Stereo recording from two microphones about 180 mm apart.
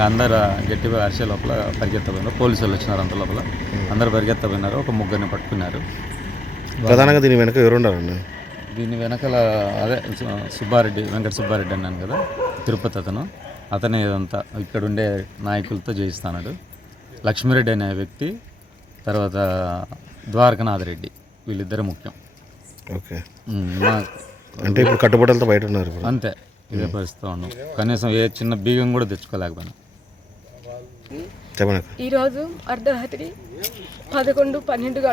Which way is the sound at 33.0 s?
25° right (ahead or behind).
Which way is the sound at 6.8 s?
15° right (ahead or behind).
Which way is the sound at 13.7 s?
35° right (ahead or behind).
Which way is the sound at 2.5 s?
25° right (ahead or behind).